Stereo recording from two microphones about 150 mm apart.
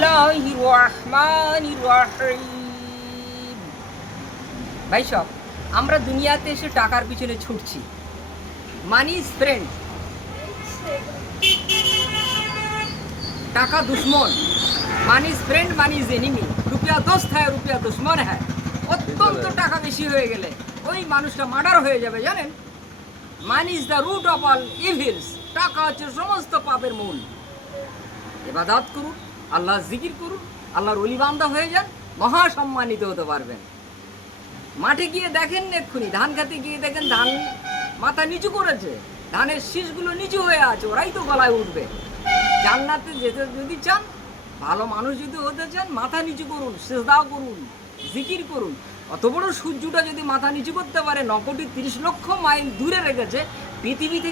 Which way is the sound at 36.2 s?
15° right (ahead or behind).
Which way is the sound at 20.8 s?
10° right (ahead or behind).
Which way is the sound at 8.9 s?
15° right (ahead or behind).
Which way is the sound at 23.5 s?
15° right (ahead or behind).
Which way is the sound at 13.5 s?
10° right (ahead or behind).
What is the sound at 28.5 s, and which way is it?
A man's voice, 15° right (ahead or behind).